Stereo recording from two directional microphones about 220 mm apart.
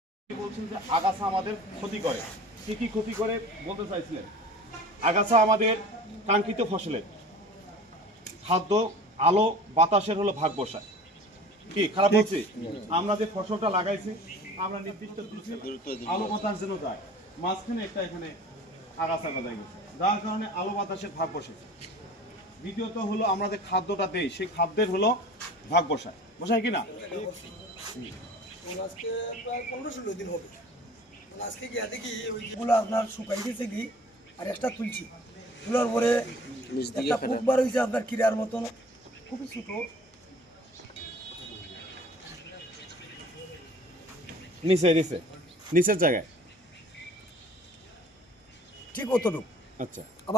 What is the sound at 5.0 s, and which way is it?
A man's voice, 30° right (ahead or behind).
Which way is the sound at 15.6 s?
45° left (ahead or behind).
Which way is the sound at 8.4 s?
30° right (ahead or behind).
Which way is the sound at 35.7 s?
10° left (ahead or behind).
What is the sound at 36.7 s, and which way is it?
Speech, 45° left (ahead or behind).